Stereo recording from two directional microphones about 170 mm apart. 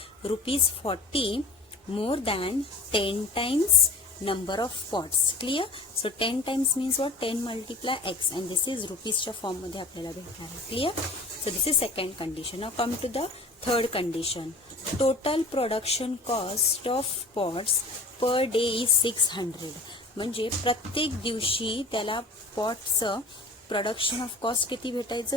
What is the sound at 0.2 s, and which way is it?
A woman's voice, 35° left (ahead or behind).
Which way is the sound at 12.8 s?
35° left (ahead or behind).